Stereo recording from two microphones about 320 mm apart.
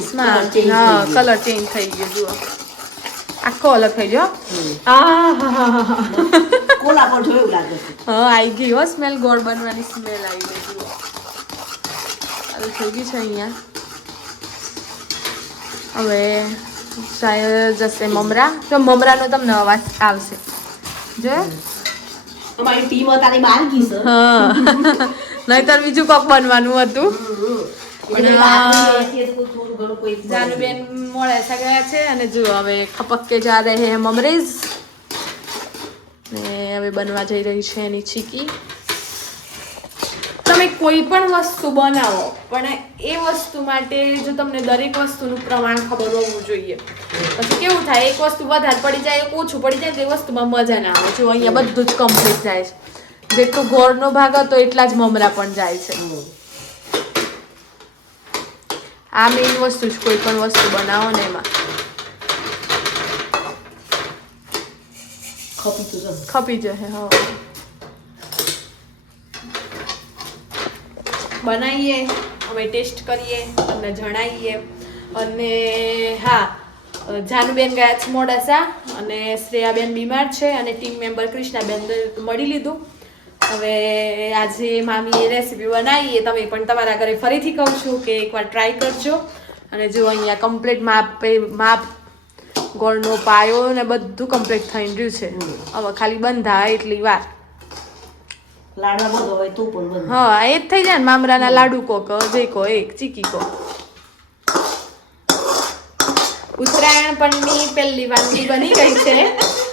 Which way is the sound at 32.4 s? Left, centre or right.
Centre.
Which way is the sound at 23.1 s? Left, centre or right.
Centre.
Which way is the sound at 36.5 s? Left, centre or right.
Centre.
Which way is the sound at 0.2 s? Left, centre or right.
Centre.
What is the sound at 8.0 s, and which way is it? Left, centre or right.
A woman's voice, centre.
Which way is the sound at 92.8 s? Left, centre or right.
Centre.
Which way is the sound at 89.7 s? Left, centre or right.
Left.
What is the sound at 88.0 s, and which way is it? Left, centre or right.
Speech, centre.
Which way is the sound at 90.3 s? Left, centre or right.
Centre.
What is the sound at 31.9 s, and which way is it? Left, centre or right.
Speech, left.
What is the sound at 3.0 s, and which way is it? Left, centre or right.
Speech, centre.